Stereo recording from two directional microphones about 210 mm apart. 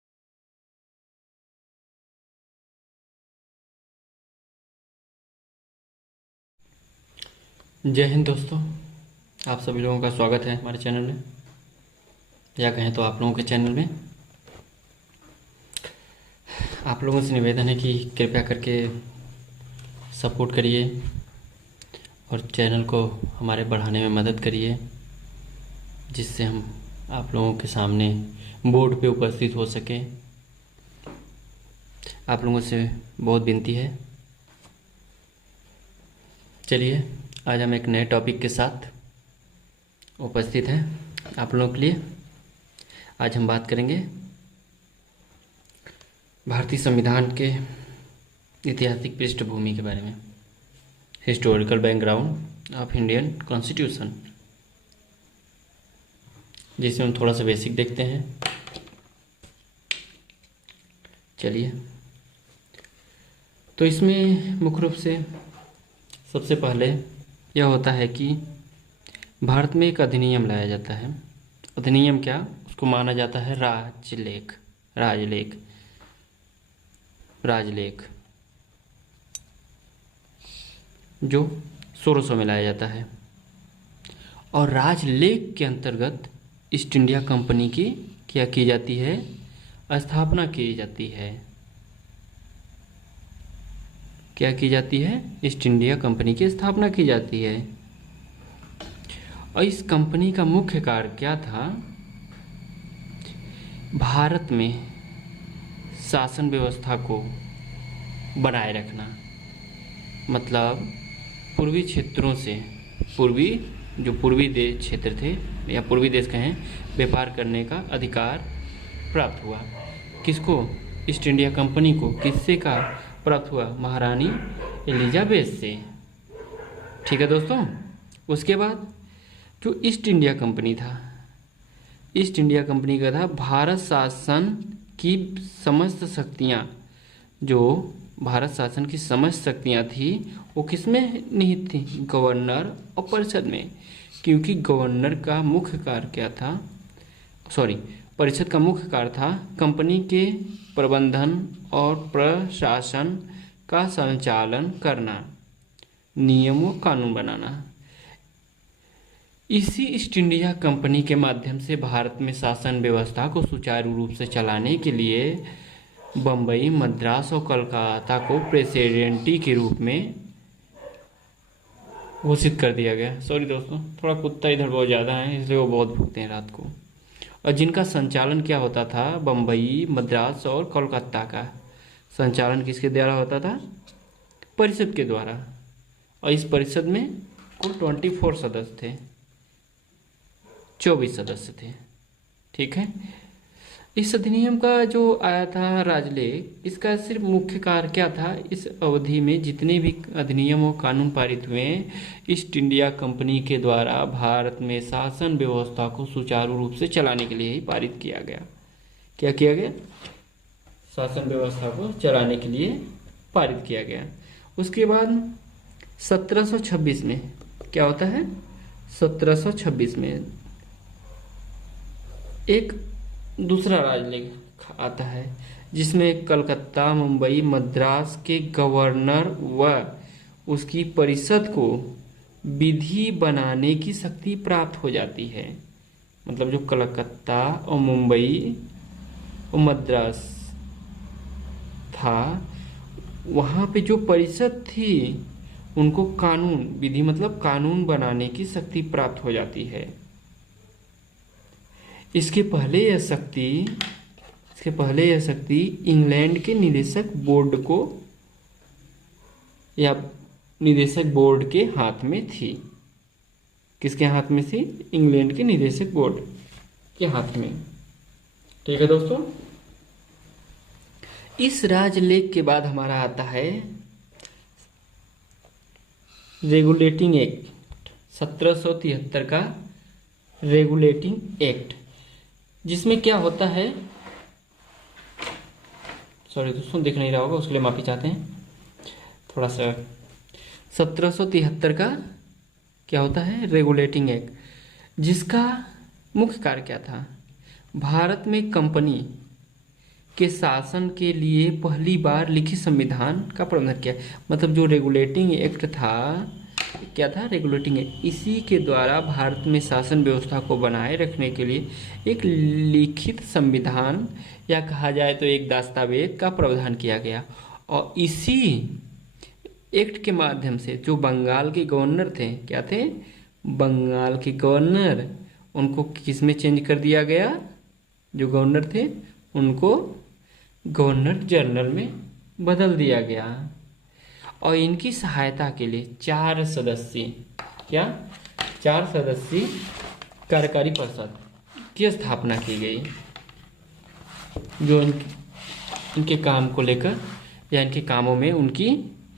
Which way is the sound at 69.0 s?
50° right (ahead or behind).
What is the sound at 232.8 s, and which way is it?
A woman's voice, 40° right (ahead or behind).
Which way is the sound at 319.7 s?
45° right (ahead or behind).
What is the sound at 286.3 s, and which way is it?
A man's voice, 30° right (ahead or behind).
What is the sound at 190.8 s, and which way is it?
Speech, 45° right (ahead or behind).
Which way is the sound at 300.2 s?
50° right (ahead or behind).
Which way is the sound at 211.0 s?
25° right (ahead or behind).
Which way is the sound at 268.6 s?
25° right (ahead or behind).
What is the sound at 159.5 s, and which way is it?
A woman's voice, 45° right (ahead or behind).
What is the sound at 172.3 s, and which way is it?
Speech, 40° right (ahead or behind).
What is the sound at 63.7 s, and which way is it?
Speech, 45° right (ahead or behind).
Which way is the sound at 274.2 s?
30° right (ahead or behind).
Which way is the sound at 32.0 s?
45° right (ahead or behind).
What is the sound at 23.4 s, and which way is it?
Speech, 35° right (ahead or behind).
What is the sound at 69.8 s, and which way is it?
Speech, 45° right (ahead or behind).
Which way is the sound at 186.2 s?
35° right (ahead or behind).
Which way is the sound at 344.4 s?
25° left (ahead or behind).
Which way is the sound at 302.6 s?
45° right (ahead or behind).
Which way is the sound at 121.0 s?
45° right (ahead or behind).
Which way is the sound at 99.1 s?
45° right (ahead or behind).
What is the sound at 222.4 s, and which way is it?
A man's voice, 45° right (ahead or behind).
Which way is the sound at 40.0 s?
45° right (ahead or behind).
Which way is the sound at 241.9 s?
35° right (ahead or behind).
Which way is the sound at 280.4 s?
35° right (ahead or behind).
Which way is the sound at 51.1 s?
50° right (ahead or behind).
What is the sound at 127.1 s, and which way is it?
Speech, 45° right (ahead or behind).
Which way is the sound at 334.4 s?
45° right (ahead or behind).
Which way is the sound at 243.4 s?
40° right (ahead or behind).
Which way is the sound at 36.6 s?
40° right (ahead or behind).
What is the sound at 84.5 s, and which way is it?
Speech, 40° right (ahead or behind).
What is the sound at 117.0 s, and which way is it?
Speech, 45° right (ahead or behind).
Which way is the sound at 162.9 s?
45° right (ahead or behind).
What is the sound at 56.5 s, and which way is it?
A man's voice, 40° right (ahead or behind).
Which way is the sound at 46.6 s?
45° right (ahead or behind).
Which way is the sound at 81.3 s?
50° right (ahead or behind).